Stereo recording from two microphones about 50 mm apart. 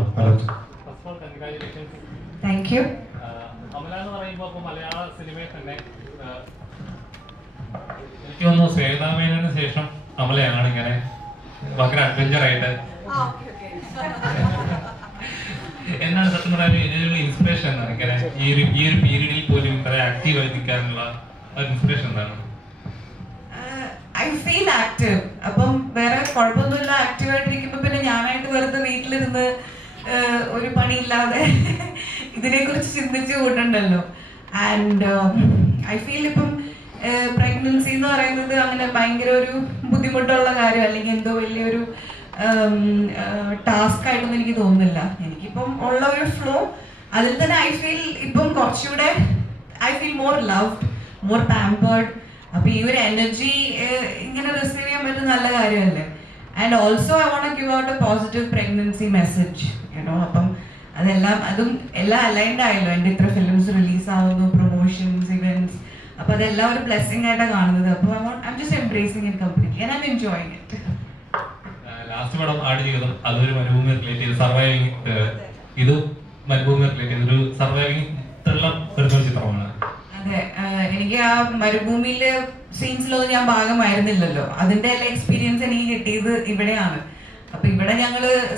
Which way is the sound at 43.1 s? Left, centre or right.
Left.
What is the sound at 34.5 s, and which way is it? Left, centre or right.
A man's voice, left.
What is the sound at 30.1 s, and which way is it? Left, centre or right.
A man's voice, right.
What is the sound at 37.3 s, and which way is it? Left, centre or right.
A man's voice, left.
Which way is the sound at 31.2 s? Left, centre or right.
Left.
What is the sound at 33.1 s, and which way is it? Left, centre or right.
A man's voice, right.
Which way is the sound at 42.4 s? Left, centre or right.
Left.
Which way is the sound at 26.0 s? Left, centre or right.
Left.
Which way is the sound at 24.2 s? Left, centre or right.
Left.